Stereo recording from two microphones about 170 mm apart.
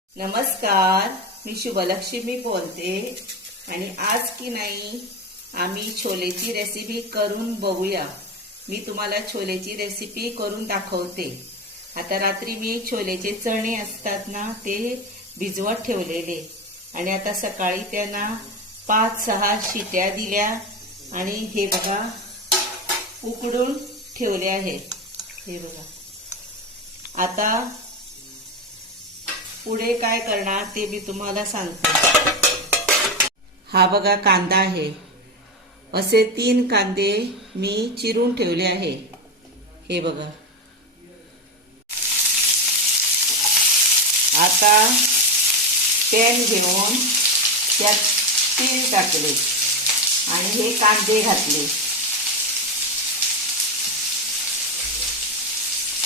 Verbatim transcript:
नमस्कार, मी शुभलक्ष्मी बोलते आणि आज की नाही आम्ही छोलेची रेसिपी करून बघूया। मी तुम्हाला छोलेची रेसिपी करून दाखवते। आता रात्री मी छोलेचे चणे असतात ना ते भिजवत ठेवलेले आणि आता सकाळी त्यांना पाच सहा शिट्या दिल्या आणि हे बघा उकडून ठेवले आहेत। हे बघा आता पुढे काय करणार ते मी तुम्हाला सांगते। हा बघा कांदा आहे, असे तीन कांदे मी चिरून ठेवले आहे। हे बघा आता पॅन घेऊन त्यात तेल टाकले आणि हे कांदे घातले।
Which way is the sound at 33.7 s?
65° right (ahead or behind).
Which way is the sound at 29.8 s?
60° right (ahead or behind).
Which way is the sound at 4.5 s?
65° right (ahead or behind).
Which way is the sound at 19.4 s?
55° right (ahead or behind).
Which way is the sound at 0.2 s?
65° right (ahead or behind).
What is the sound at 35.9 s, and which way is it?
A woman's voice, 70° right (ahead or behind).